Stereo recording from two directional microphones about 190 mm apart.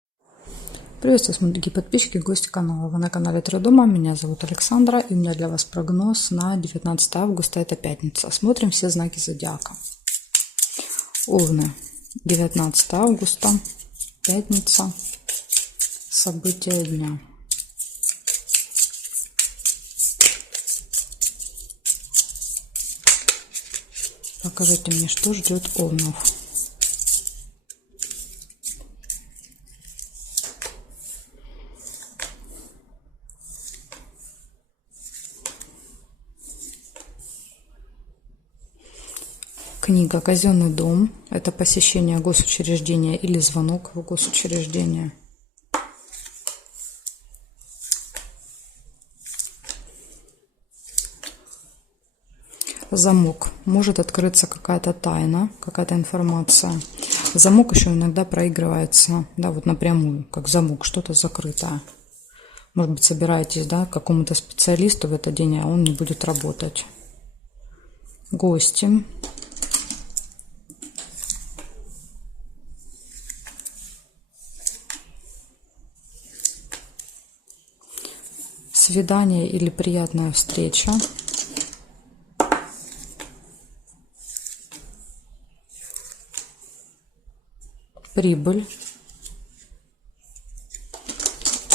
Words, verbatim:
Приветствую, смотрите, подписчики, гости канала. Вы на канале Три дома. Меня зовут Александра, и у меня для вас прогноз на девятнадцатое августа, это пятница. Смотрим все знаки зодиака. Овны. девятнадцатое августа, пятница. События дня. Покажите мне, что ждет овнов. Книга «Казенный дом» – это посещение госучреждения или звонок в госучреждение. Замок. Может открыться какая-то тайна, какая-то информация. Замок еще иногда проигрывается, да, вот напрямую, как замок, что-то закрытое. Может быть, собираетесь, да, к какому-то специалисту в этот день, а он не будет работать. Гости. Свидание или приятная встреча. Прибыль.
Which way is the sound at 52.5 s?
45° left (ahead or behind).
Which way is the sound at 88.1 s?
25° left (ahead or behind).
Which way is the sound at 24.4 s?
30° left (ahead or behind).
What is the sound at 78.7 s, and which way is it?
Speech, 30° left (ahead or behind).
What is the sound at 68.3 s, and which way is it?
Speech, 30° left (ahead or behind).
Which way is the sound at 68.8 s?
30° left (ahead or behind).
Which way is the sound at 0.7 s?
25° left (ahead or behind).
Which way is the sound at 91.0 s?
30° left (ahead or behind).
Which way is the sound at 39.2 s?
40° left (ahead or behind).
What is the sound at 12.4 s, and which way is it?
Speech, 35° left (ahead or behind).